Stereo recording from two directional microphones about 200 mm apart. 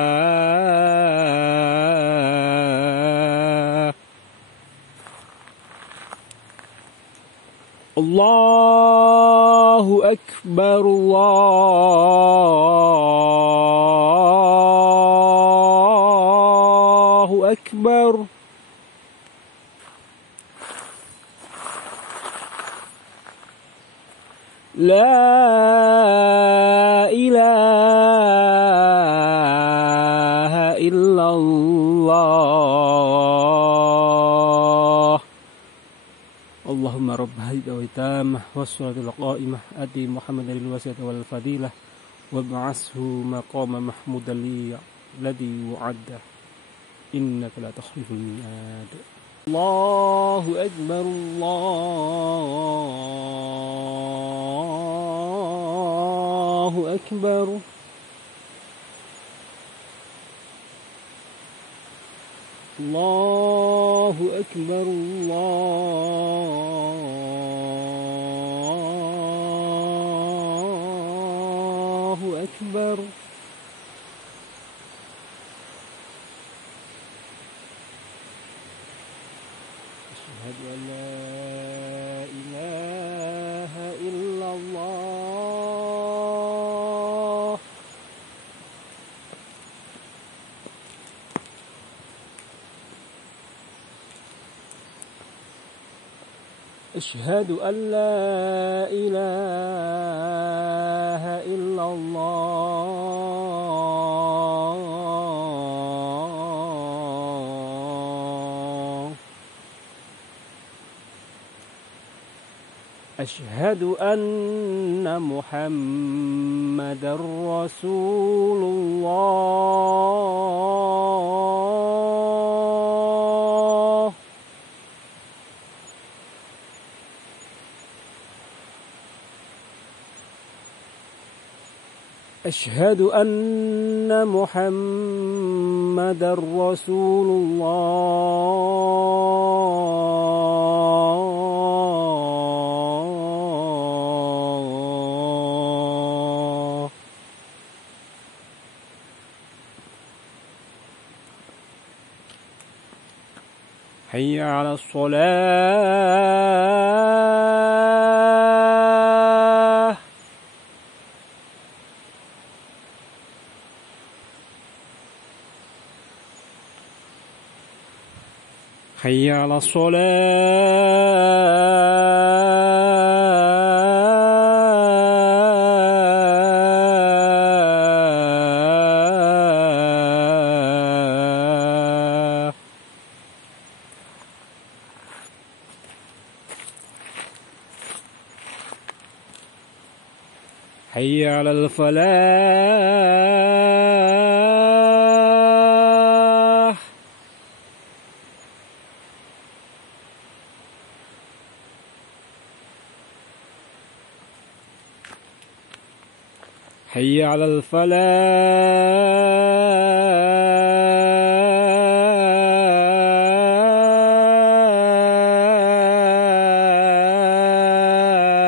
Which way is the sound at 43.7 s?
20° left (ahead or behind).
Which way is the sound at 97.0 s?
25° right (ahead or behind).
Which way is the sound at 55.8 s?
15° right (ahead or behind).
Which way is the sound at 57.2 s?
35° right (ahead or behind).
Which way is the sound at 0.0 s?
45° left (ahead or behind).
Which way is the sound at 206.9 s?
40° left (ahead or behind).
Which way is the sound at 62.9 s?
40° right (ahead or behind).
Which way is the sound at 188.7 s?
50° left (ahead or behind).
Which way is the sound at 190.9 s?
35° left (ahead or behind).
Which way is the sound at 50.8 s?
35° left (ahead or behind).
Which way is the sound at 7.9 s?
45° left (ahead or behind).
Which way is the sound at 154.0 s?
Centre (ahead or behind).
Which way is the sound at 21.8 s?
5° left (ahead or behind).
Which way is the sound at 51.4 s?
20° left (ahead or behind).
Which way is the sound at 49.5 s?
15° left (ahead or behind).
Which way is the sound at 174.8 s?
30° left (ahead or behind).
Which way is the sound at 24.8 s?
30° left (ahead or behind).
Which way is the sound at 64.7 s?
50° right (ahead or behind).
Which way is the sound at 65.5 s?
50° right (ahead or behind).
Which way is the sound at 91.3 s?
50° left (ahead or behind).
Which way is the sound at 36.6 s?
20° left (ahead or behind).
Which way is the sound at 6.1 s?
15° right (ahead or behind).